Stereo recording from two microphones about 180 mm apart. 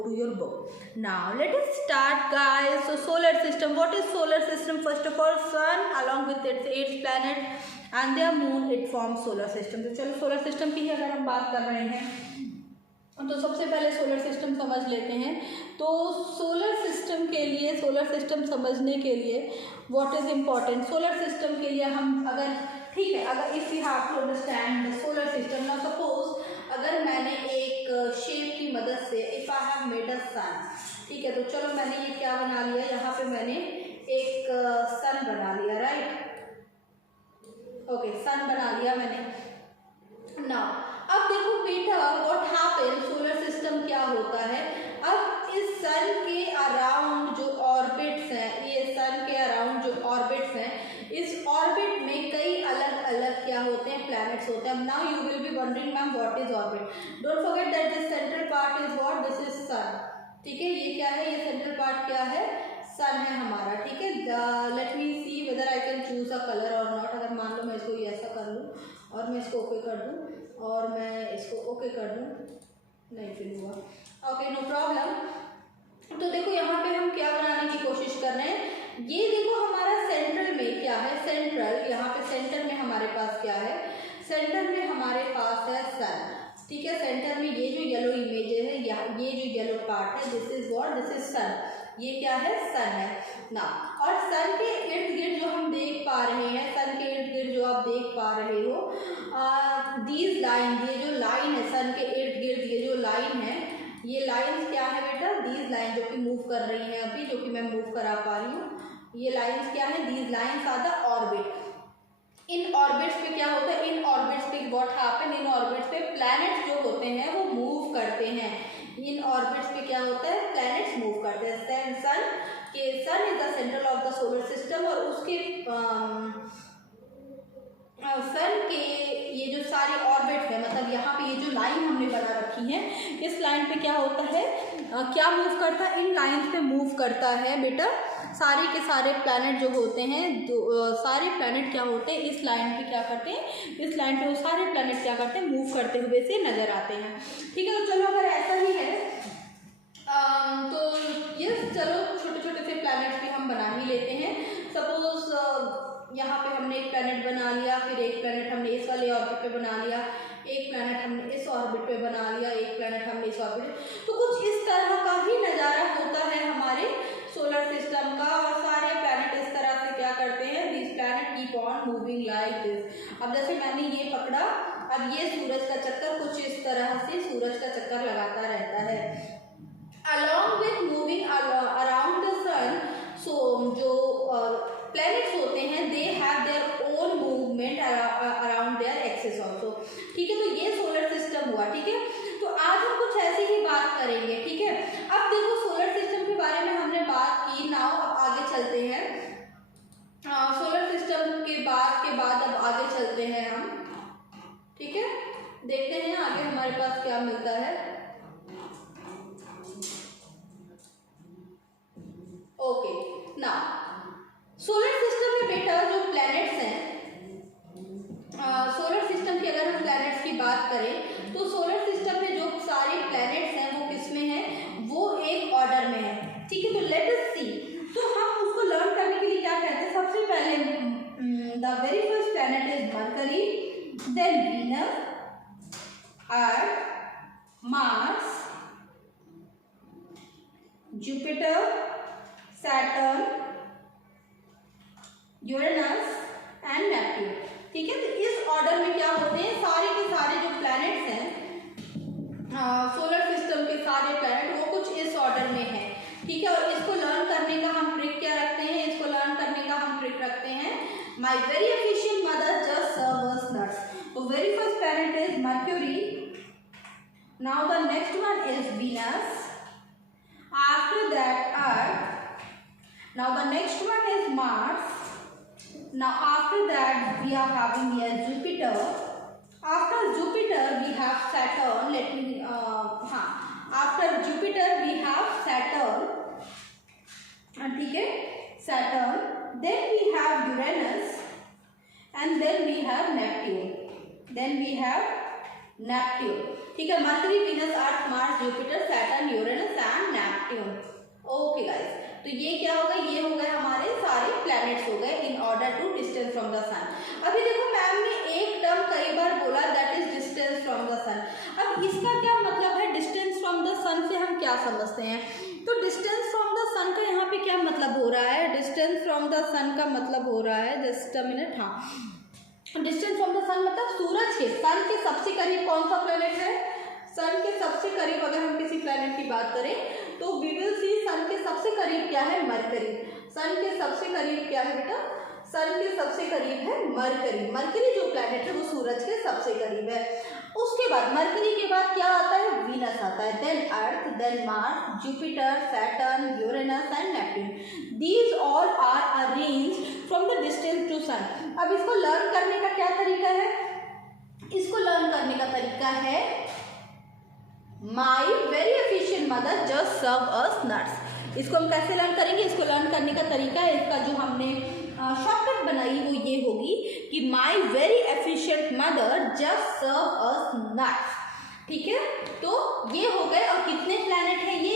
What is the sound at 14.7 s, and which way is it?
A woman's voice, 30° right (ahead or behind).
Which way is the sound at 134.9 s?
20° left (ahead or behind).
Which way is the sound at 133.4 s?
35° left (ahead or behind).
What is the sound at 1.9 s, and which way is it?
A woman's voice, centre (ahead or behind).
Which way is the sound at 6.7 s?
Centre (ahead or behind).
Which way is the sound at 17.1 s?
25° right (ahead or behind).